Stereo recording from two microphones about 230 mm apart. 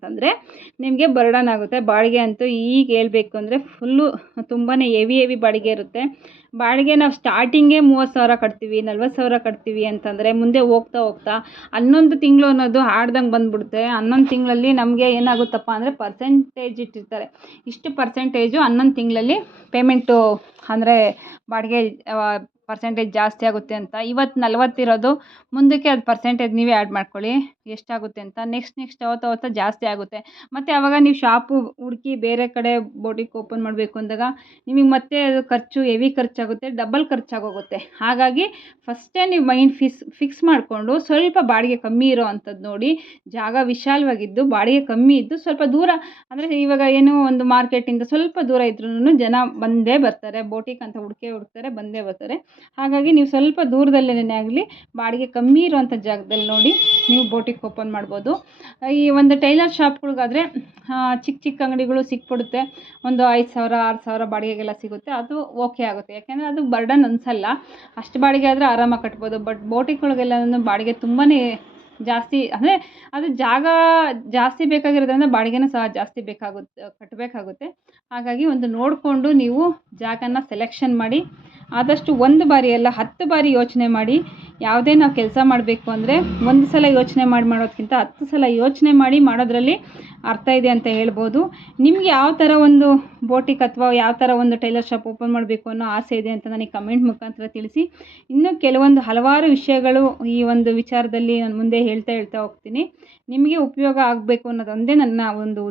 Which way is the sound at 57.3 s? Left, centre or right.
Centre.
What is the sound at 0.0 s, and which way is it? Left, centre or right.
A woman's voice, centre.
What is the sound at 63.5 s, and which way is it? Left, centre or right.
A woman's voice, centre.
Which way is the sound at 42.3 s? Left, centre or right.
Centre.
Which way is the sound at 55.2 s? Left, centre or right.
Left.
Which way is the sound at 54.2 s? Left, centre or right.
Centre.